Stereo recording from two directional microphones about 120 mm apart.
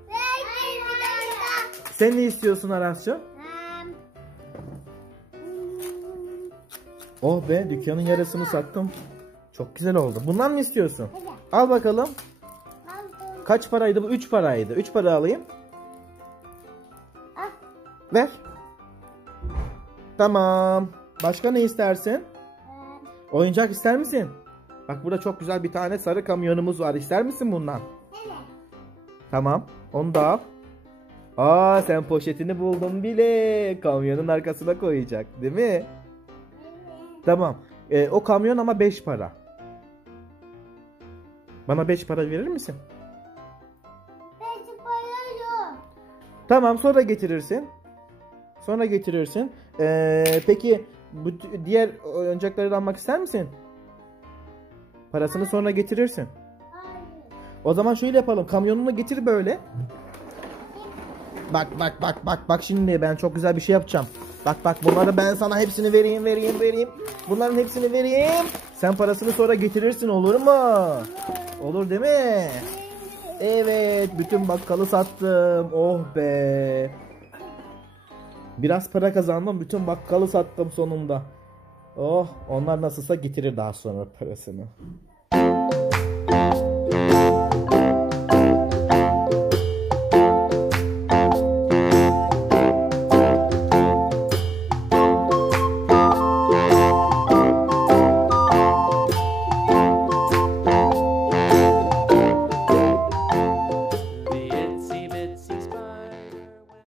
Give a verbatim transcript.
Sen ne istiyorsun Aras'cığım? Oh be, dükkanın yarısını sattım. Çok güzel oldu. Bundan mı istiyorsun? Al bakalım. Kaç paraydı bu? üç paraydı. üç para alayım. Ver. Tamam. Başka ne istersin? Oyuncak ister misin? Bak burada çok güzel bir tane sarı kamyonumuz var. İster misin bundan? Evet. Tamam. Onu da al. Aa, sen poşetini buldun bile. Kamyonun arkasına koyacak, değil mi? Evet. Tamam. Ee, o kamyon ama beş para. Bana beş para verir misin? beş para yok. Tamam, sonra getirirsin. Sonra getirirsin. Ee, peki bu diğer oyuncakları da almak ister misin? Parasını sonra getirirsin. Hayır. O zaman şöyle yapalım. Kamyonunu getir böyle. Bak bak bak bak bak, şimdi ben çok güzel bir şey yapacağım. Bak bak, bunları ben sana hepsini vereyim vereyim vereyim. Bunların hepsini vereyim. Sen parasını sonra getirirsin, olur mu? Olur değil mi? Evet, bütün bakkalı sattım. Oh be. Biraz para kazandım. Bütün bakkalı sattım sonunda. Oh, onlar nasılsa getirir daha sonra parasını.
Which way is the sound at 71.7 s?
20° right (ahead or behind).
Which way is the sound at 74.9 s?
30° right (ahead or behind).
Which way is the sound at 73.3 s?
30° right (ahead or behind).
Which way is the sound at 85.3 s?
Centre (ahead or behind).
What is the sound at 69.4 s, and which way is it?
Speech, 30° right (ahead or behind).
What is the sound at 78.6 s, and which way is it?
Speech, 30° right (ahead or behind).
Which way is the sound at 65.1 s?
30° right (ahead or behind).